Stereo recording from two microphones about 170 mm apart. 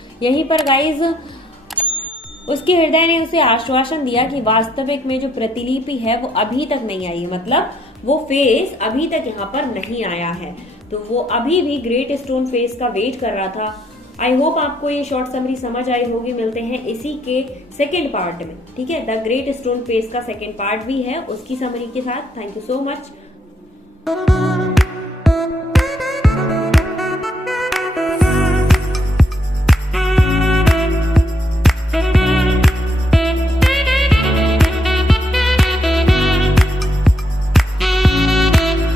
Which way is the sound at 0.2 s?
30° left (ahead or behind).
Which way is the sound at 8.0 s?
45° left (ahead or behind).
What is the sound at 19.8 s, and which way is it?
A woman's voice, 40° left (ahead or behind).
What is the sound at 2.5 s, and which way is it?
A woman's voice, 30° left (ahead or behind).